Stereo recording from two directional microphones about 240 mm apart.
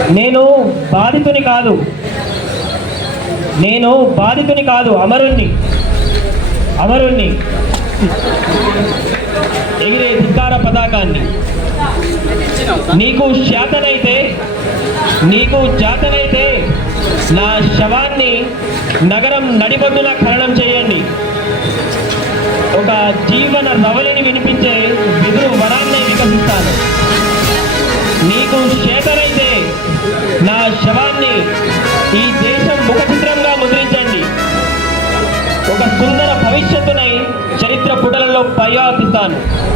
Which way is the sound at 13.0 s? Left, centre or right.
Right.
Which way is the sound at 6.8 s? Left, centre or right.
Right.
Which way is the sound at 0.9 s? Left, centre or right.
Right.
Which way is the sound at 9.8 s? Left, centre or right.
Right.